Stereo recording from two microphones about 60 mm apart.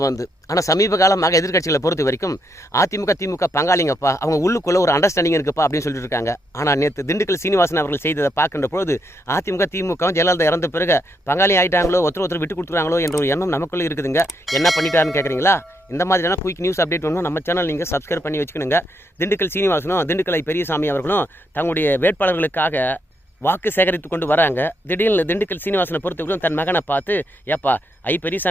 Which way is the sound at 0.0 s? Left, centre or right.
Left.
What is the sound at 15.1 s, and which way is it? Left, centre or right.
Speech, left.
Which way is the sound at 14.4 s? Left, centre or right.
Centre.